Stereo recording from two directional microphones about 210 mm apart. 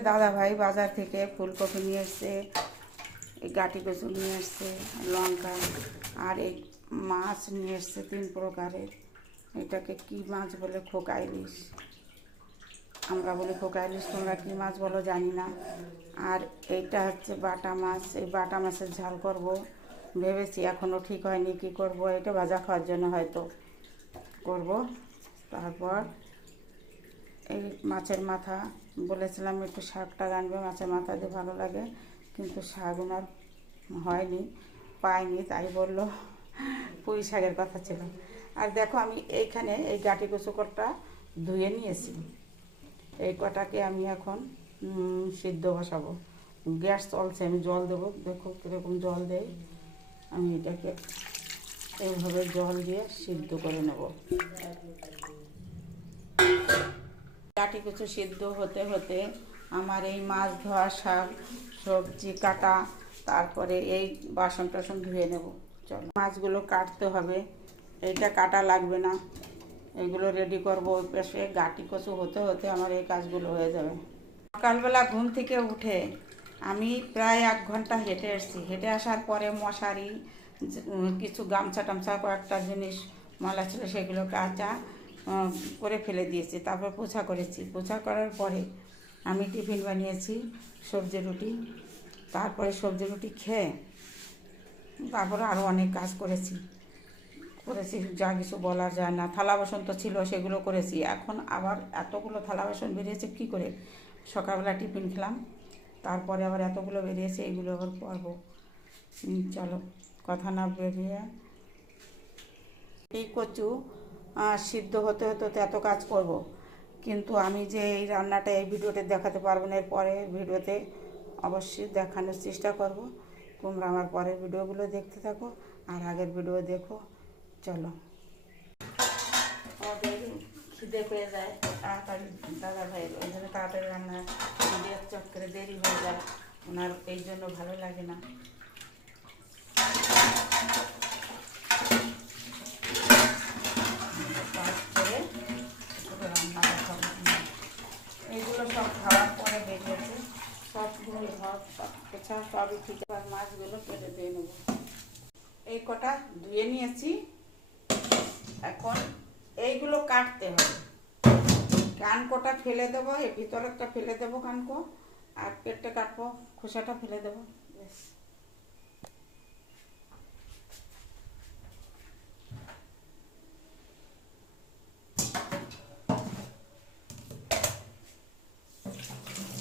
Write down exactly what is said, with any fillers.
দাদা ভাই বাজার থেকে ফুলকপি নিয়ে এসছে, এই গাটি কচু নিয়ে এসছে, লঙ্কা, আর এই মাছ নিয়ে এসছে তিন প্রকারের। এটাকে কি মাছ বলে? খোকা ইলিশ, আমরা বলি খোকা ইলিশ, তোমরা কী মাছ বলো জানি না। আর এইটা হচ্ছে বাটা মাছ, এই বাটা মাছের ঝাল করব ভেবেছি, এখনও ঠিক হয়নি কি করব। এটা ভাজা খাওয়ার জন্য হয়তো করব। তারপর এই মাছের মাথা বলেছিলাম একটু শাকটা আনবে, মাছের মাথা দিয়ে ভালো লাগে, কিন্তু শাক ওনার হয়নি, পাইনি, তাই বললো পুঁই শাকের কথা ছিল। আর দেখো আমি এইখানে এই গাটি কচু কটা ধুয়ে নিয়েছি, এই কটাকে আমি এখন সিদ্ধ বসাবো। গ্যাস চলছে, আমি জল দেবো, দেখো কীরকম জল দেয়। আমি এটাকে এইভাবে জল দিয়ে সিদ্ধ করে নেব। গাটি কচু সিদ্ধ হতে হতে আমার এই মাছ ধোয়া, শাক সবজি কাটা, তারপরে এই বাসন টাসন ধুয়ে নেব। চলো, মাছগুলো কাটতে হবে, এইটা কাটা লাগবে না, এগুলো রেডি করবো। ওই পাশে গাটি কচু হতে হতে আমার এই কাজগুলো হয়ে যাবে। সকালবেলা ঘুম থেকে উঠে আমি প্রায় এক ঘন্টা হেঁটে এসেছি। হেঁটে আসার পরে মশারি, কিছু গামছা টামছা, কয়েকটা জিনিস ময়লা ছিল, সেগুলো কাঁচা করে ফেলে দিয়েছি। তারপর পোছা করেছি। পোছা করার পরে আমি টিফিন বানিয়েছি, সবজি রুটি। তারপরে সবজি রুটি খেয়ে তারপরে আরও অনেক কাজ করেছি করেছি যা কিছু বলার যায় না। থালা বাসন তো ছিল, সেগুলো করেছি। এখন আবার এতগুলো থালা বাসন বেরিয়েছে, কী করে? সকালবেলা টিফিন খেলাম, তারপরে আবার এতগুলো বেরিয়েছে, এগুলো আবার করবো। চলো, কথা না বেরিয়ে এই কচু সিদ্ধ হতে হতে তো এত কাজ করব, কিন্তু আমি যে এই রান্নাটা এই ভিডিওতে দেখাতে পারবো না। এর পরের ভিডিওতে অবশ্যই দেখানোর চেষ্টা করব। তোমরা আমার পরের ভিডিওগুলো দেখতে থাকো আর আগের ভিডিও দেখো। চলো, আমাদের খিদে পেয়ে যায় তাড়াতাড়ি, দাদা ভাই ওই জন্য তাড়াতাড়ি রান্না দিয়ে চক্করে দেরি হয়ে যায়, ওনার এই জন্য ভালো লাগে না। এইগুলো সব খাওয়ার পরে বেরিয়েছে, সবগুলো ঘর পেছা সবই ঠিক। আর মাছগুলো কেটে দিয়ে নেব। এই কটা ধুয়ে নিয়েছি, এখন এইগুলো কাটতে হবে। কানকোটা ফেলে দেবো, এর ভিতরেরটা ফেলে দেবো কানকো, আর পেটটা কাটবো, খোসাটা ফেলে দেবো। বেশ,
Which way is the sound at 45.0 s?
20° right (ahead or behind).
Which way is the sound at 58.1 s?
30° right (ahead or behind).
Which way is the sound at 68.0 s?
25° right (ahead or behind).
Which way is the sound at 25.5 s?
20° right (ahead or behind).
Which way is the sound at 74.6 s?
5° left (ahead or behind).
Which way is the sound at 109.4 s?
10° left (ahead or behind).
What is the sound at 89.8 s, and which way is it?
Speech, 10° left (ahead or behind).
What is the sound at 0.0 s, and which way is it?
Speech, 15° right (ahead or behind).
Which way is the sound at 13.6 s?
30° right (ahead or behind).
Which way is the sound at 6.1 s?
15° right (ahead or behind).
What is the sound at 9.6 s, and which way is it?
Speech, 15° right (ahead or behind).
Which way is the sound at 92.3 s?
15° left (ahead or behind).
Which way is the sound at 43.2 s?
20° right (ahead or behind).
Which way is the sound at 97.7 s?
5° left (ahead or behind).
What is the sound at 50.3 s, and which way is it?
Speech, 20° right (ahead or behind).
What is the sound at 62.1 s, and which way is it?
Speech, 20° right (ahead or behind).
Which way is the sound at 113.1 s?
20° right (ahead or behind).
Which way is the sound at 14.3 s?
15° right (ahead or behind).